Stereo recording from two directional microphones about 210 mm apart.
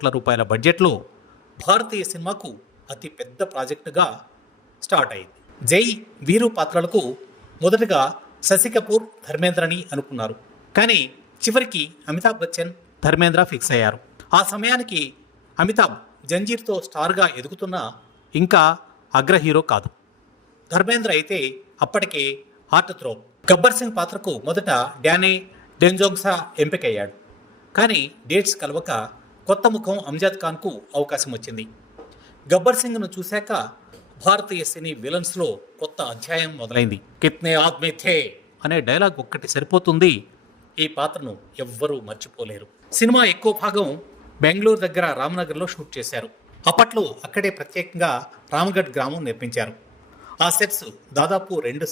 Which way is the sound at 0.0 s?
55° left (ahead or behind).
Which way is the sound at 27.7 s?
55° left (ahead or behind).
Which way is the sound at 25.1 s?
55° left (ahead or behind).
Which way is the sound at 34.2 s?
55° left (ahead or behind).